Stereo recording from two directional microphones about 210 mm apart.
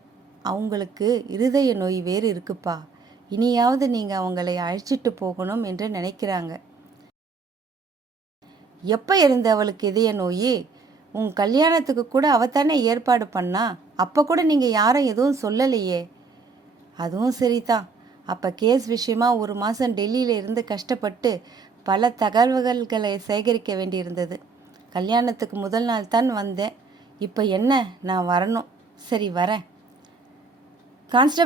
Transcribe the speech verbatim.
அவங்களுக்கு இருதய நோய் வேறு இருக்குப்பா. இனியாவது நீங்கள் அவங்களை அழைச்சிட்டு போகணும் என்று நினைக்கிறாங்க. எப்போ இருந்து அவளுக்கு இதய நோய்? உங்கள் கல்யாணத்துக்கு கூட அவத்தானே ஏற்பாடு பண்ணா. அப்போ கூட நீங்கள் யாரும் எதுவும் சொல்லலையே. அதுவும் சரிதான். அப்போ கேஸ் விஷயமா ஒரு மாதம் டெல்லியில் இருந்து கஷ்டப்பட்டு பல தகவல்களை சேகரிக்க வேண்டியிருந்தது. கல்யாணத்துக்கு முதல் நாள் தான் வந்தேன். இப்போ என்ன, நான் வரணும். சரி வரேன். கான்ஸ்டபிள்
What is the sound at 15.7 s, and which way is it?
A woman's voice, 20° right (ahead or behind).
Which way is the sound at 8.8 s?
20° right (ahead or behind).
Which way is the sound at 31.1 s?
20° right (ahead or behind).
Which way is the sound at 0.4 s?
15° right (ahead or behind).